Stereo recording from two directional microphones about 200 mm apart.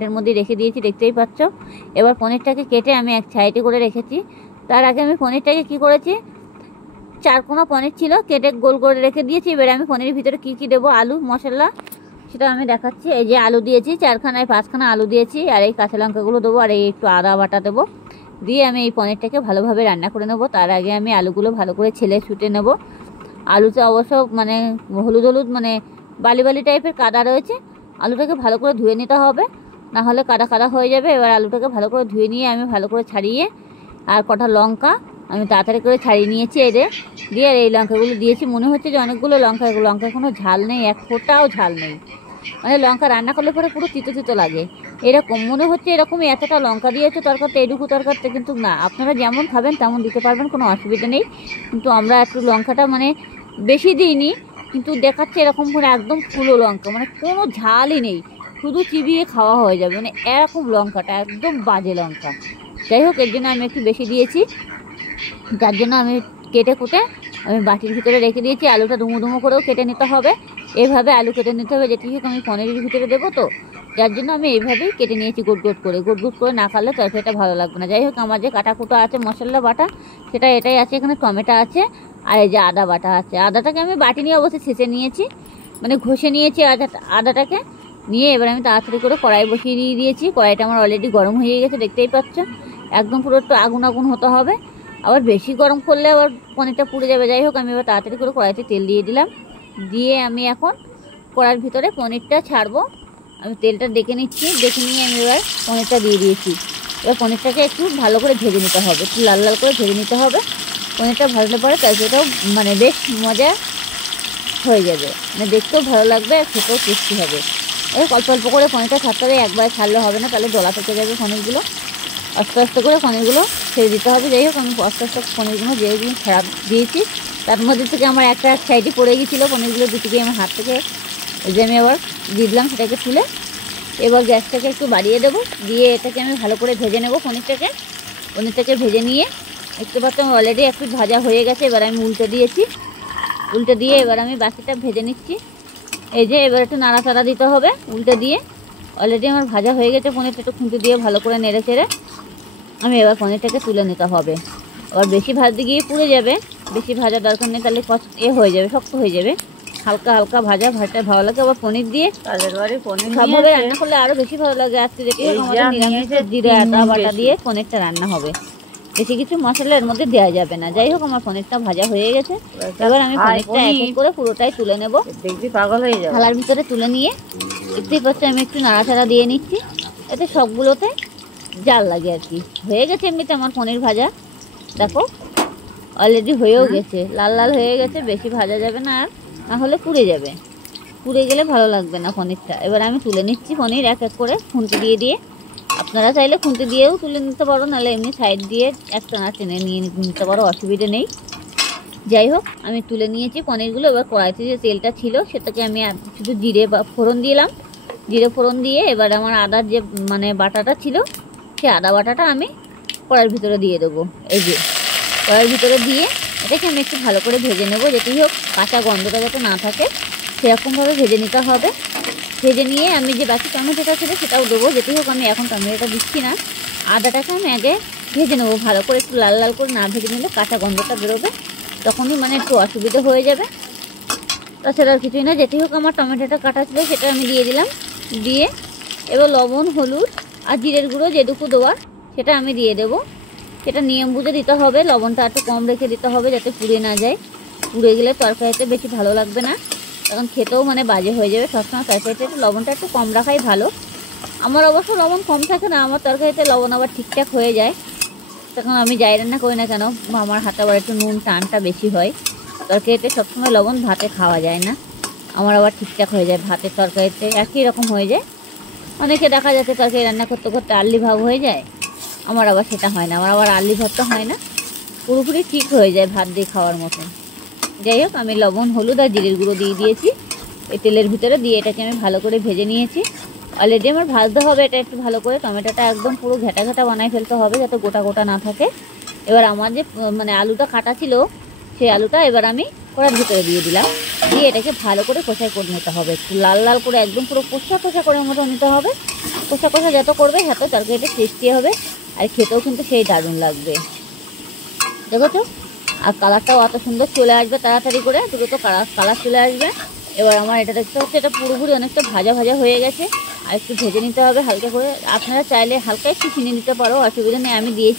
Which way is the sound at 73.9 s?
50° left (ahead or behind).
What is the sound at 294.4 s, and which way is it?
Speech, 40° left (ahead or behind).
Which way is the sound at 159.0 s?
45° left (ahead or behind).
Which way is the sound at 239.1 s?
45° left (ahead or behind).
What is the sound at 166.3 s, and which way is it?
Speech, 40° left (ahead or behind).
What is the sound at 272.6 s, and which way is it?
Speech, 40° left (ahead or behind).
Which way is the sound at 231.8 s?
40° left (ahead or behind).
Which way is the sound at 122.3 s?
40° left (ahead or behind).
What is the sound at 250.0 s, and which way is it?
Speech, 45° left (ahead or behind).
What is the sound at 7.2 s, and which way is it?
A woman's voice, 50° left (ahead or behind).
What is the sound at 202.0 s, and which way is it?
A woman's voice, 40° left (ahead or behind).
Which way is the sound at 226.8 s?
40° left (ahead or behind).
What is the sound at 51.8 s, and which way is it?
A woman's voice, 50° left (ahead or behind).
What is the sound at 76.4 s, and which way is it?
A woman's voice, 50° left (ahead or behind).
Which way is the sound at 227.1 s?
45° left (ahead or behind).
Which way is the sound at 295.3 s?
35° left (ahead or behind).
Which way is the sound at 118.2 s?
35° left (ahead or behind).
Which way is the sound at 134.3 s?
45° left (ahead or behind).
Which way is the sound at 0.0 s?
50° left (ahead or behind).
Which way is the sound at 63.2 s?
50° left (ahead or behind).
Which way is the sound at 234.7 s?
45° left (ahead or behind).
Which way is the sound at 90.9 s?
50° left (ahead or behind).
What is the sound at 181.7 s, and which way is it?
Speech, 40° left (ahead or behind).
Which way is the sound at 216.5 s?
45° left (ahead or behind).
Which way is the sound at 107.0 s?
35° left (ahead or behind).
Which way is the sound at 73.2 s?
25° left (ahead or behind).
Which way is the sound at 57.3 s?
45° left (ahead or behind).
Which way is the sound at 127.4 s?
45° left (ahead or behind).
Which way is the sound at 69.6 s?
50° left (ahead or behind).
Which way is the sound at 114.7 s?
40° left (ahead or behind).